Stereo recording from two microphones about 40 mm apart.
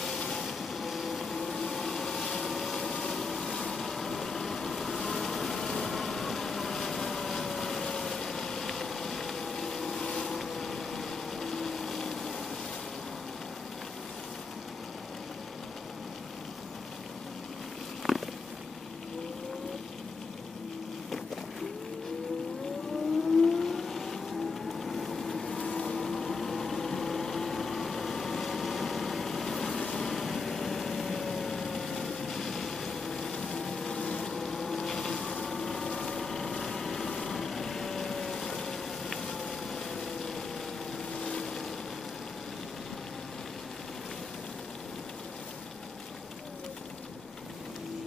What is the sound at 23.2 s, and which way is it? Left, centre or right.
Vehicle, centre.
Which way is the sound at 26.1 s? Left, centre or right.
Centre.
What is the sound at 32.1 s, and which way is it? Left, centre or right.
Vehicle, centre.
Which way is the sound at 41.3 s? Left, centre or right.
Centre.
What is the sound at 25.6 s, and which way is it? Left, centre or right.
Vehicle, left.